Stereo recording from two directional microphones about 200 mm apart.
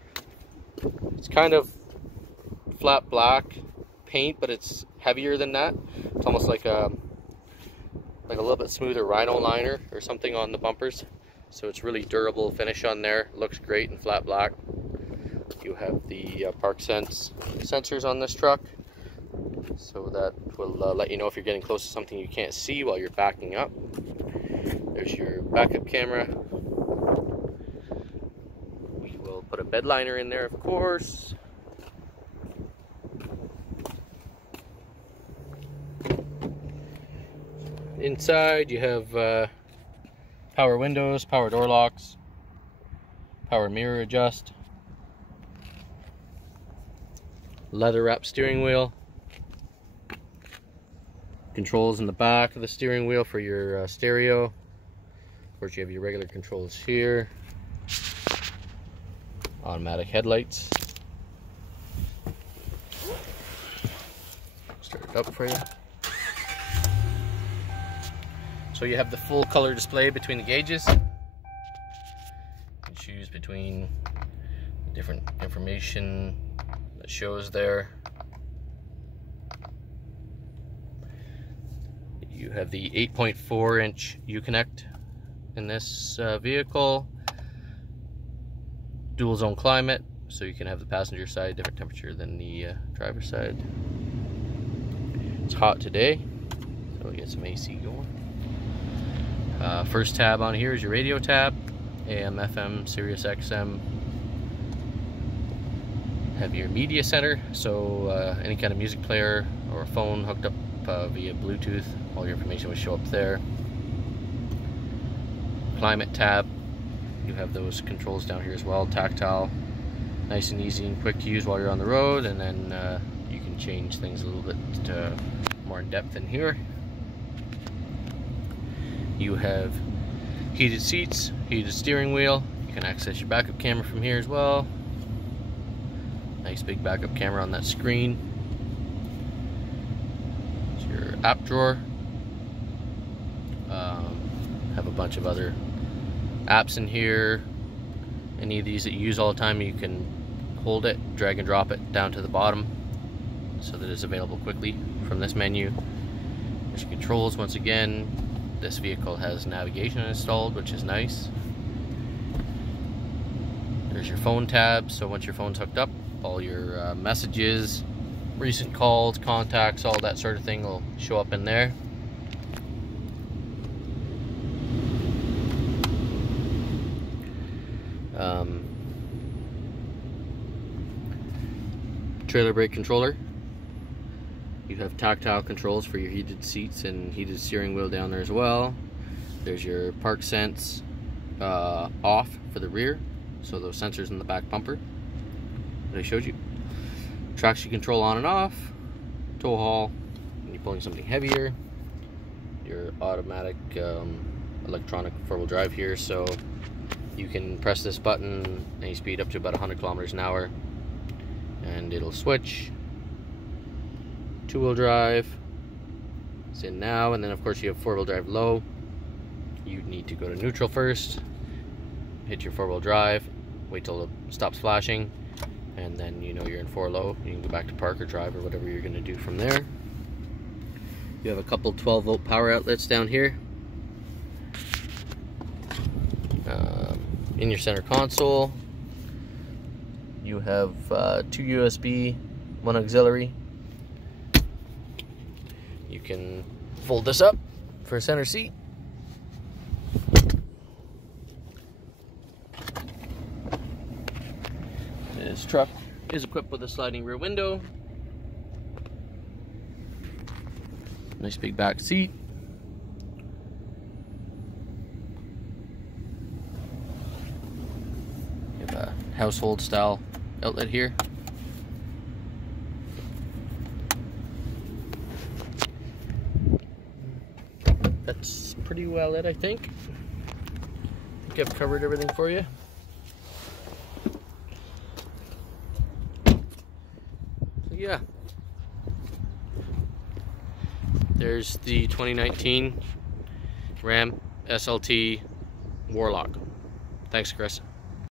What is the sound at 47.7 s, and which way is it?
Speech, centre (ahead or behind).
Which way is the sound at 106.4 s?
5° right (ahead or behind).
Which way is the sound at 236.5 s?
Centre (ahead or behind).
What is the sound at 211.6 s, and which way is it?
Speech, 5° left (ahead or behind).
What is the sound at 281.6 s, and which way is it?
Speech, 10° left (ahead or behind).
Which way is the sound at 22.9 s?
5° right (ahead or behind).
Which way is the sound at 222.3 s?
Centre (ahead or behind).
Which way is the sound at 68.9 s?
20° right (ahead or behind).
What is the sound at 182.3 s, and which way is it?
Speech, centre (ahead or behind).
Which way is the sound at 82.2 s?
Centre (ahead or behind).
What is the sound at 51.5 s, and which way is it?
Speech, 10° left (ahead or behind).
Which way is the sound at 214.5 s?
Centre (ahead or behind).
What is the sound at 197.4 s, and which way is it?
Speech, 5° right (ahead or behind).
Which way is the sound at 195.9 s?
5° right (ahead or behind).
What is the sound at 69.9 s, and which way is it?
Speech, 20° right (ahead or behind).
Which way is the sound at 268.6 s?
Centre (ahead or behind).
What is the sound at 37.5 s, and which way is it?
Speech, 5° right (ahead or behind).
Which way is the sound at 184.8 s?
10° right (ahead or behind).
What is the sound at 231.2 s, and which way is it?
Speech, 10° right (ahead or behind).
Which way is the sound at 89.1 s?
Centre (ahead or behind).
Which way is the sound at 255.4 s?
20° left (ahead or behind).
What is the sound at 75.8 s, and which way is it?
Speech, centre (ahead or behind).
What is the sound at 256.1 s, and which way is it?
Speech, 5° left (ahead or behind).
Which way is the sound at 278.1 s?
30° right (ahead or behind).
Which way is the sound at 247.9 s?
15° left (ahead or behind).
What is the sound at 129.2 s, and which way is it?
Speech, 5° right (ahead or behind).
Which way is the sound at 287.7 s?
5° left (ahead or behind).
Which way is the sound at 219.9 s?
Centre (ahead or behind).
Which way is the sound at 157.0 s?
Centre (ahead or behind).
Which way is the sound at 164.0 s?
Centre (ahead or behind).